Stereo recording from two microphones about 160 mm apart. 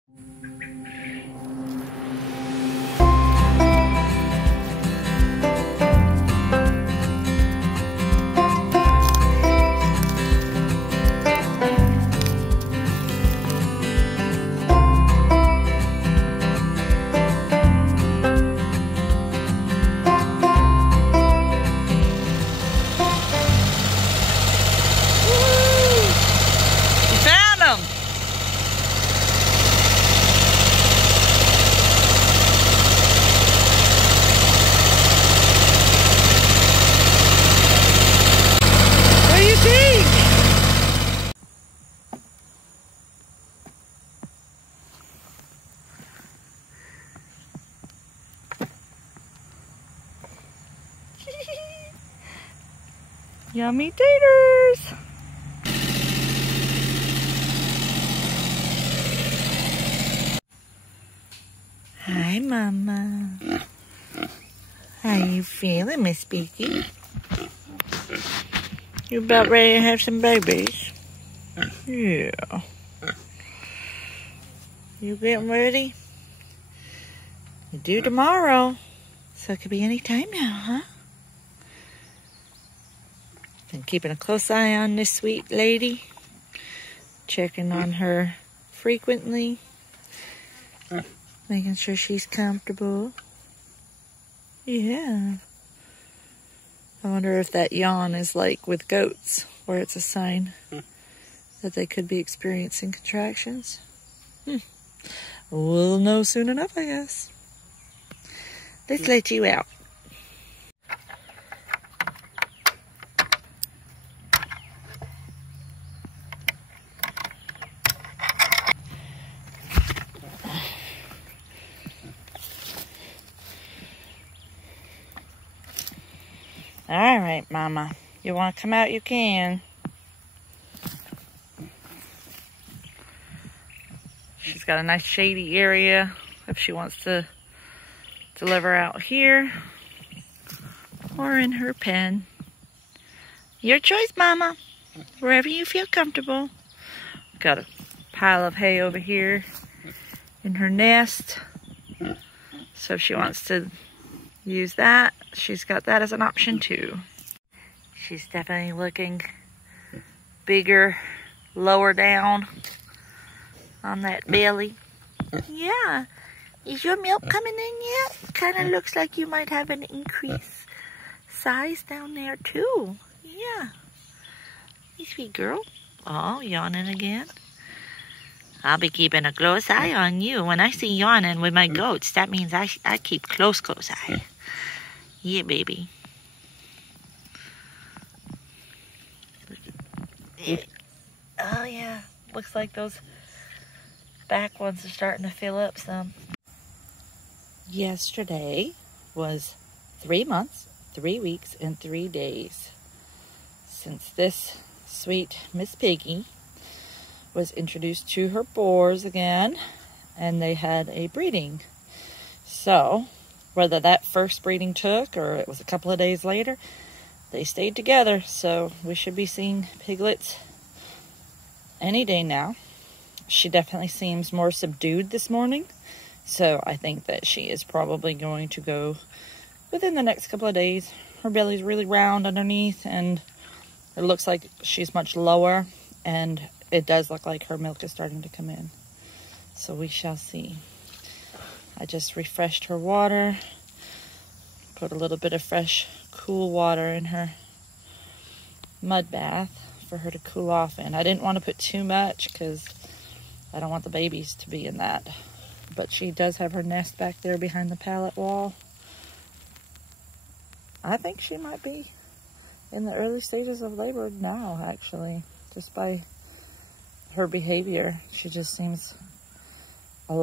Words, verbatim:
Yummy taters! Hi, Mama. How you feeling, Miss Beaky? You about ready to have some babies? Yeah. You getting ready? You do tomorrow. So it could be any time now, huh? Been keeping a close eye on this sweet lady. Checking on her frequently. Making sure she's comfortable. Yeah. I wonder if that yawn is like with goats, where it's a sign that they could be experiencing contractions. Hmm. We'll know soon enough, I guess. Let's let you out. All right, Mama. You want to come out, you can. She's got a nice shady area if she wants to deliver out here or in her pen. Your choice, Mama. Wherever you feel comfortable. Got a pile of hay over here in her nest. So if she wants to use that, she's got that as an option too. She's definitely looking bigger lower down on that belly. Yeah. Is your milk coming in yet? Kind of looks like you might have an increased size down there too. Yeah. You sweet girl. Oh, yawning again. I'll be keeping a close eye on you. When I see yawning with my goats, that means I, I keep close, close eye. Yeah, baby. Oh, yeah. Looks like those back ones are starting to fill up some. Yesterday was three months, three weeks, and three days since this sweet Miss Piggy was introduced to her boars again, and they had a breeding. So, whether that first breeding took or it was a couple of days later, they stayed together. So we should be seeing piglets any day now. She definitely seems more subdued this morning. So I think that she is probably going to go within the next couple of days. Her belly's really round underneath, and it looks like she's much lower, and it does look like her milk is starting to come in. So we shall see. I just refreshed her water. Put a little bit of fresh, cool water in her mud bath for her to cool off in. I didn't want to put too much because I don't want the babies to be in that. But she does have her nest back there behind the pallet wall. I think she might be in the early stages of labor now, actually. Just by her behavior. She just seems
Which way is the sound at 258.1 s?
10° right (ahead or behind).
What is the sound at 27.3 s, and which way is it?
Vehicle, 5° left (ahead or behind).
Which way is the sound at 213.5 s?
15° right (ahead or behind).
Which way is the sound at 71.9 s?
5° left (ahead or behind).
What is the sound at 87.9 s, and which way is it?
Speech, 10° left (ahead or behind).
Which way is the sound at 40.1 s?
20° left (ahead or behind).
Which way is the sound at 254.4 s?
20° right (ahead or behind).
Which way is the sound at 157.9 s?
10° right (ahead or behind).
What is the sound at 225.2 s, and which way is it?
Speech, 15° right (ahead or behind).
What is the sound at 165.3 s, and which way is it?
Speech, 30° right (ahead or behind).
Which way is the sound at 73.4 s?
5° left (ahead or behind).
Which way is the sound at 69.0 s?
5° left (ahead or behind).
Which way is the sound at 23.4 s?
30° right (ahead or behind).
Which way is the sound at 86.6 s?
10° left (ahead or behind).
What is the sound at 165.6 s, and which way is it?
Speech, 20° right (ahead or behind).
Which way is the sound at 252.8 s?
20° right (ahead or behind).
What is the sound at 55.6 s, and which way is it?
Vehicle, 45° right (ahead or behind).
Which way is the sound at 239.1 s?
25° right (ahead or behind).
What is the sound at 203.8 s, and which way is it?
Speech, 20° right (ahead or behind).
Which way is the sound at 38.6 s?
30° left (ahead or behind).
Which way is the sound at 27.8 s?
35° right (ahead or behind).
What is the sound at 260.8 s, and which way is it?
Speech, 20° right (ahead or behind).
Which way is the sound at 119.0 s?
5° right (ahead or behind).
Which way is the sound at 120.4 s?
5° right (ahead or behind).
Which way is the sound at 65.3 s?
15° left (ahead or behind).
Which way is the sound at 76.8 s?
15° left (ahead or behind).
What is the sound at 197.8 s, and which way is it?
Speech, 20° right (ahead or behind).